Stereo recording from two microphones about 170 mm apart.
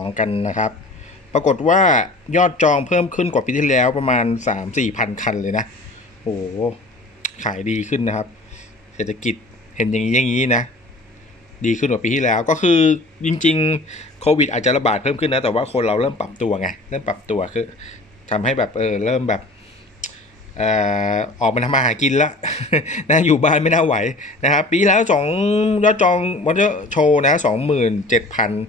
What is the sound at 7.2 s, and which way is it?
Speech, 45° left (ahead or behind).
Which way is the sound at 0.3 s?
40° left (ahead or behind).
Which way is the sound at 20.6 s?
45° left (ahead or behind).